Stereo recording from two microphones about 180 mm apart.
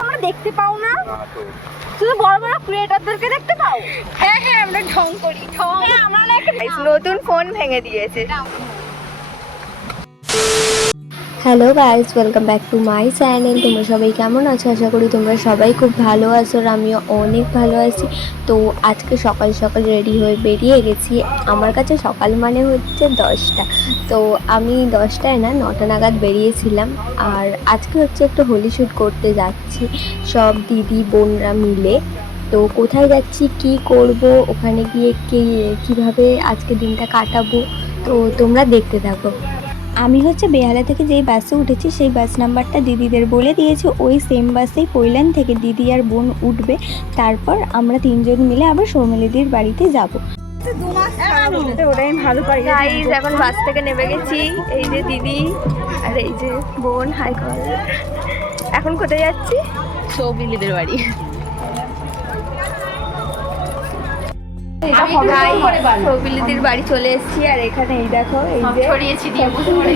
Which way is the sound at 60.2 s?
25° right (ahead or behind).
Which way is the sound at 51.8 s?
45° left (ahead or behind).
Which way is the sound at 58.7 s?
Centre (ahead or behind).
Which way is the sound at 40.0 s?
35° left (ahead or behind).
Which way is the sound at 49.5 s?
40° left (ahead or behind).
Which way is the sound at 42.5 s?
40° left (ahead or behind).